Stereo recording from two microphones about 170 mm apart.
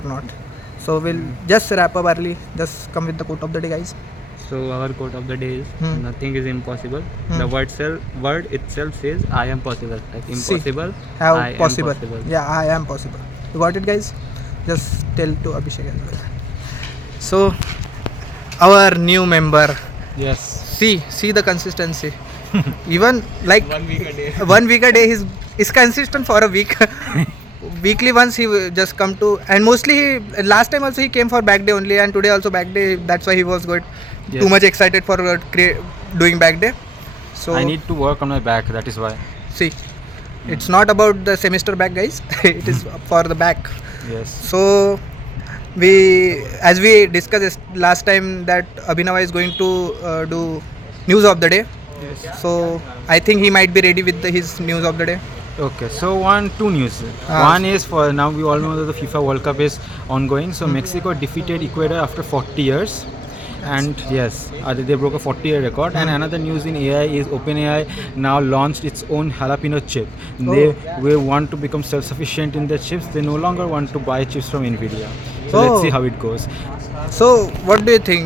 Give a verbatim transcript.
not. So we'll mm. just wrap up early. Just come with the quote of the day, guys. So our quote of the day is hmm. nothing is impossible. Hmm. The word, self, word itself says I am possible. Like impossible, See, how I possible. am possible. Yeah, I am possible. You got it, guys? Just tell to Abhishek as well. So our new member. Yes. See, see the consistency. Even like one week a day. One week a day is is consistent for a week. Weekly once he just come to, and mostly he, last time also he came for back day only, and today also back day. That's why he was good. Yes. Too much excited for uh, cre- doing back day. So I need to work on my back. That is why. See, mm. it's not about the semester back, guys. It is for the back. Yes. So we, as we discussed last time, that Abhinav is going to uh, do news of the day. Yes. So I think he might be ready with the, his news of the day. Okay, so one, two news. Ah. One is, for now we all know that the FIFA World Cup is ongoing. So mm-hmm. Mexico defeated Ecuador after forty years. And yes, uh, they broke a forty year record. Mm-hmm. And another news in A I is OpenAI now launched its own jalapeno chip. Oh. They will want to become self-sufficient in their chips. They no longer want to buy chips from Nvidia. So oh. let's see how it goes. So what do you think?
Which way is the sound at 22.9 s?
20° left (ahead or behind).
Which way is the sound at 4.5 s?
10° right (ahead or behind).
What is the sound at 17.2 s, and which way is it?
Speech, 5° left (ahead or behind).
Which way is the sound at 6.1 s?
10° right (ahead or behind).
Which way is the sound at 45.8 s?
20° left (ahead or behind).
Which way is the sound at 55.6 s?
5° right (ahead or behind).